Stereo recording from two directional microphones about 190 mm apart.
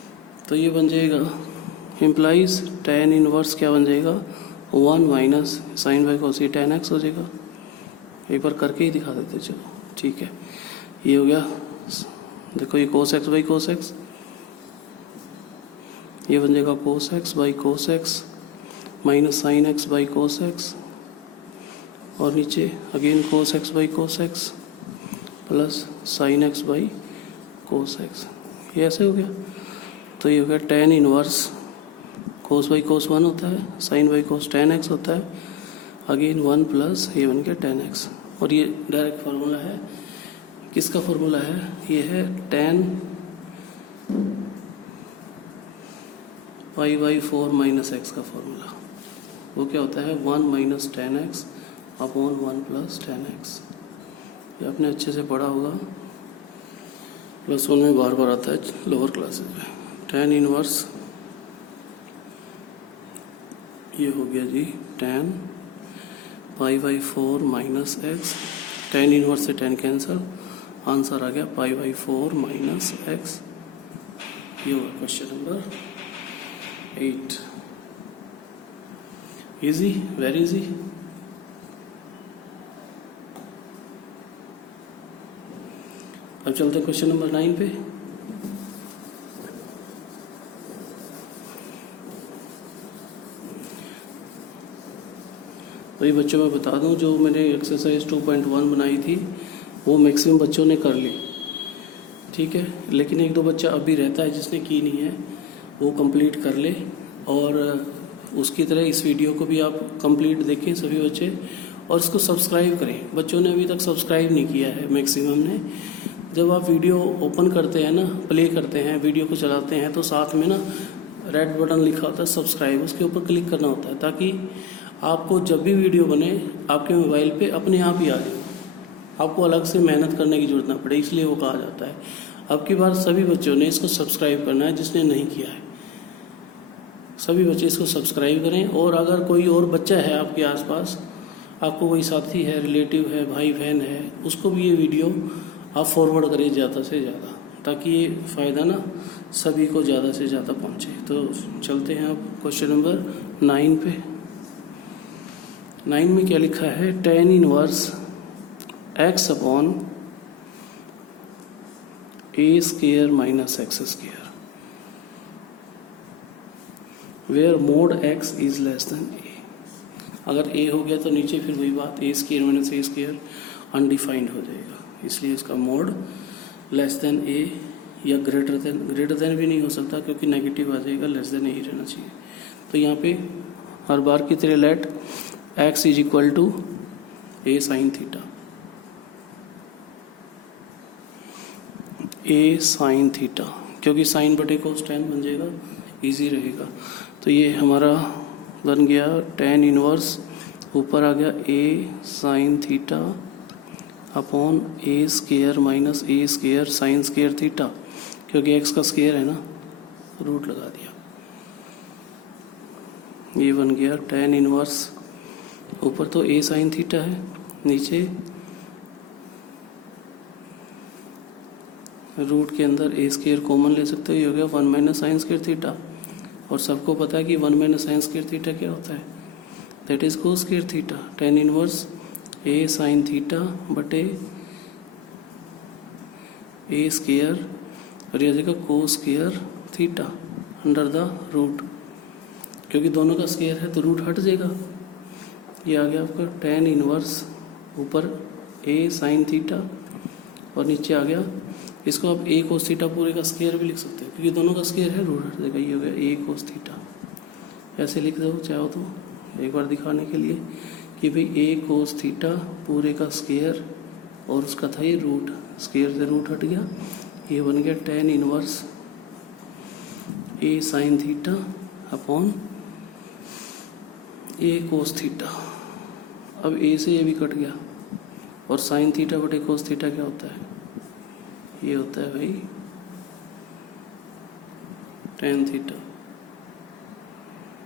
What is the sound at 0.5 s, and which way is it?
Speech, 60° left (ahead or behind).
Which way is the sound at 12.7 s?
60° left (ahead or behind).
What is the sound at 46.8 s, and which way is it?
Speech, 65° left (ahead or behind).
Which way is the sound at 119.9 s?
45° left (ahead or behind).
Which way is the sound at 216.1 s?
65° left (ahead or behind).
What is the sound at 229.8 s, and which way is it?
A man's voice, 60° left (ahead or behind).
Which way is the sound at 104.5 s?
40° left (ahead or behind).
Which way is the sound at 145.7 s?
45° left (ahead or behind).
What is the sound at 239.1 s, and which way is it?
A man's voice, 65° left (ahead or behind).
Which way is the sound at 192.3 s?
65° left (ahead or behind).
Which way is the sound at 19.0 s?
60° left (ahead or behind).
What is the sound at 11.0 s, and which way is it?
Speech, 65° left (ahead or behind).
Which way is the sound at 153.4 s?
55° left (ahead or behind).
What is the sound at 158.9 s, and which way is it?
Speech, 55° left (ahead or behind).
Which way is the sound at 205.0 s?
65° left (ahead or behind).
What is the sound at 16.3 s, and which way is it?
Speech, 60° left (ahead or behind).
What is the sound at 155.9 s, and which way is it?
Speech, 55° left (ahead or behind).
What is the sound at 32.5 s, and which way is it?
Speech, 60° left (ahead or behind).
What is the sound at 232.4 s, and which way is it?
A man's voice, 65° left (ahead or behind).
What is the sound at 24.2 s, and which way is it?
Speech, 75° left (ahead or behind).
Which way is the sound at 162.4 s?
60° left (ahead or behind).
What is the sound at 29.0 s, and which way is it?
Speech, 65° left (ahead or behind).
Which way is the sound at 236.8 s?
60° left (ahead or behind).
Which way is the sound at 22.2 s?
60° left (ahead or behind).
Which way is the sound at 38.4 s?
55° left (ahead or behind).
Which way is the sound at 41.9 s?
65° left (ahead or behind).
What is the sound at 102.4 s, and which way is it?
A man's voice, 65° left (ahead or behind).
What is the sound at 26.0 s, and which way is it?
Speech, 60° left (ahead or behind).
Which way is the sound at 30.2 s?
65° left (ahead or behind).